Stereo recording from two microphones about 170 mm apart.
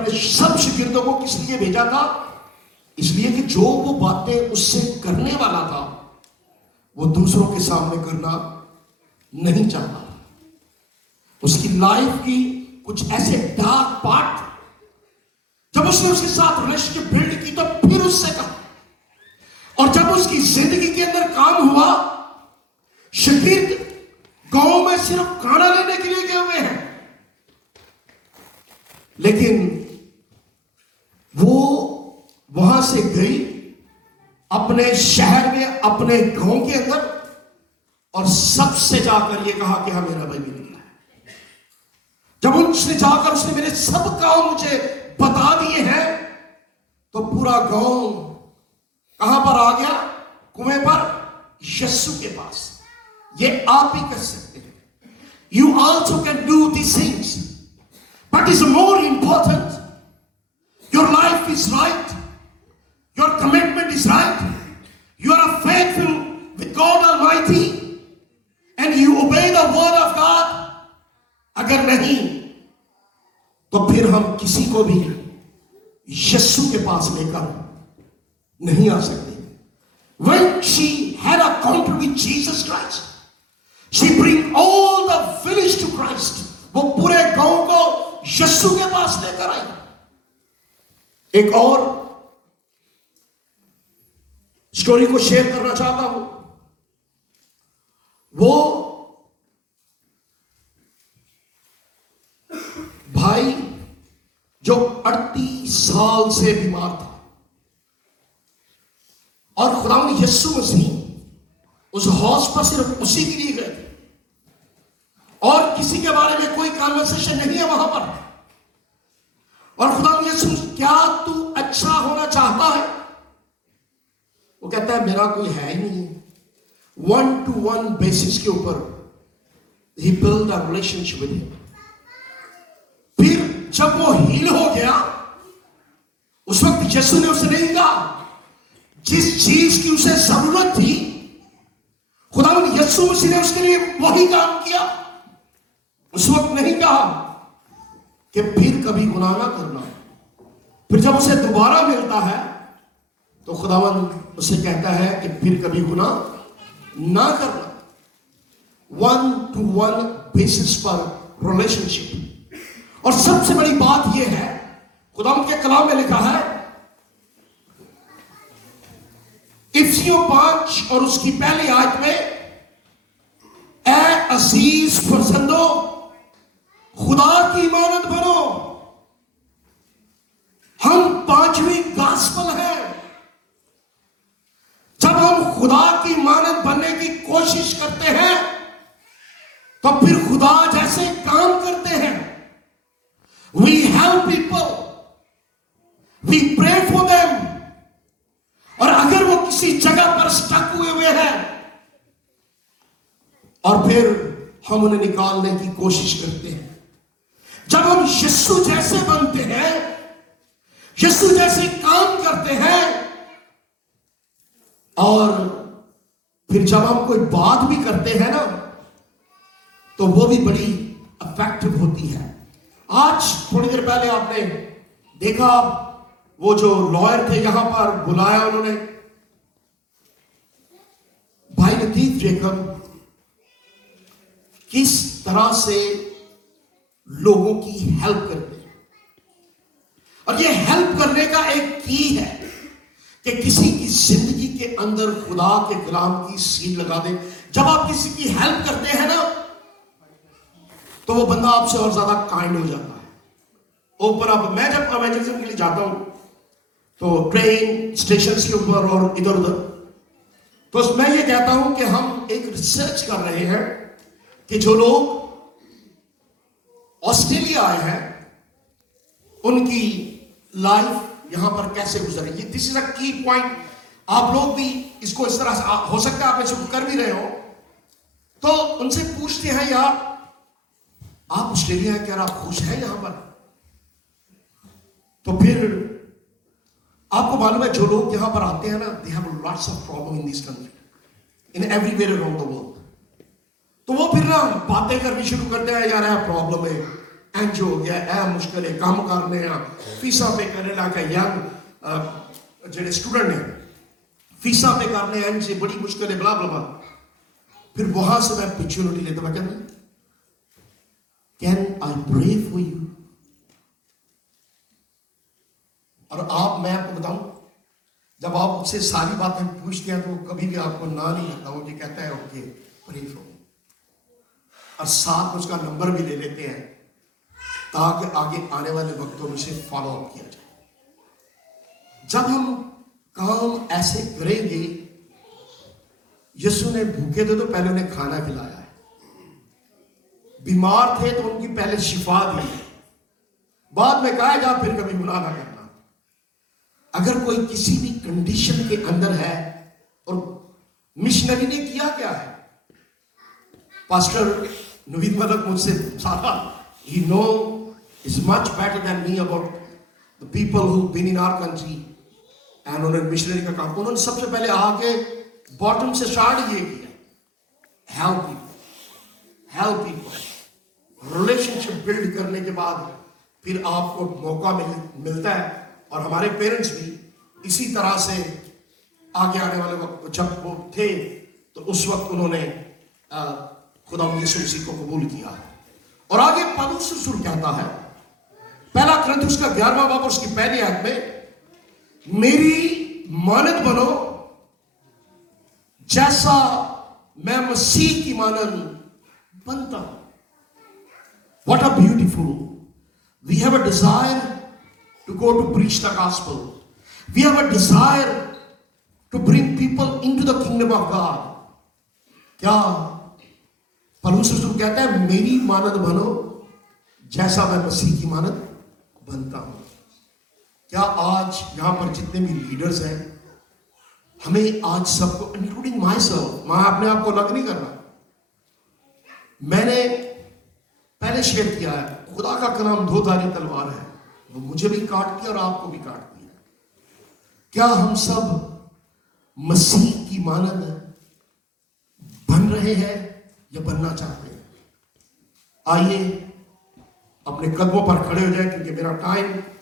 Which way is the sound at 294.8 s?
Centre (ahead or behind).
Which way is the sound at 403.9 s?
35° left (ahead or behind).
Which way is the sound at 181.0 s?
Centre (ahead or behind).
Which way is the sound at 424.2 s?
Centre (ahead or behind).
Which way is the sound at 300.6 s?
Centre (ahead or behind).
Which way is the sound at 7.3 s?
35° right (ahead or behind).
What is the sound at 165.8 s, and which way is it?
Music, 35° right (ahead or behind).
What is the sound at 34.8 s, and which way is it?
Speech, 40° right (ahead or behind).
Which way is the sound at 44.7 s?
Centre (ahead or behind).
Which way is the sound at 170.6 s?
35° right (ahead or behind).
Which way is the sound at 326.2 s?
Centre (ahead or behind).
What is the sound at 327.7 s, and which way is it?
A man's voice, centre (ahead or behind).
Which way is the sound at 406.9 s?
Centre (ahead or behind).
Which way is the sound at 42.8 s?
40° right (ahead or behind).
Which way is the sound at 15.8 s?
35° left (ahead or behind).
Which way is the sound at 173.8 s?
35° right (ahead or behind).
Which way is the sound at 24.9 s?
35° right (ahead or behind).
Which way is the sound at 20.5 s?
35° right (ahead or behind).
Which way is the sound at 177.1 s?
35° right (ahead or behind).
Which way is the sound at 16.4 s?
35° right (ahead or behind).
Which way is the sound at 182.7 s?
Centre (ahead or behind).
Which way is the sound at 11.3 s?
35° right (ahead or behind).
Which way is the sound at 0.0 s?
40° right (ahead or behind).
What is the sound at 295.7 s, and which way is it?
A man's voice, 40° left (ahead or behind).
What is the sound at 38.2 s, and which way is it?
Speech, 40° right (ahead or behind).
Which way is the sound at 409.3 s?
Centre (ahead or behind).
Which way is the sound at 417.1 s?
40° right (ahead or behind).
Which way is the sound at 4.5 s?
35° right (ahead or behind).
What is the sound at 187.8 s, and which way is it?
Music, 40° right (ahead or behind).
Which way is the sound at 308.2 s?
Centre (ahead or behind).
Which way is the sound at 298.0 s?
Centre (ahead or behind).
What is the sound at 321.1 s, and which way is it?
A man's voice, centre (ahead or behind).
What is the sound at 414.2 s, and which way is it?
Speech, 40° left (ahead or behind).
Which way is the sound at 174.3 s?
35° right (ahead or behind).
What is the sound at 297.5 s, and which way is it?
A man's voice, 40° left (ahead or behind).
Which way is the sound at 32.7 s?
40° right (ahead or behind).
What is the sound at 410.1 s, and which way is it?
Speech, 40° left (ahead or behind).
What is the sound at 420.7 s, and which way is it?
A man's voice, centre (ahead or behind).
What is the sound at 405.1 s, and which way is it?
A man's voice, centre (ahead or behind).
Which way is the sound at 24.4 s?
40° right (ahead or behind).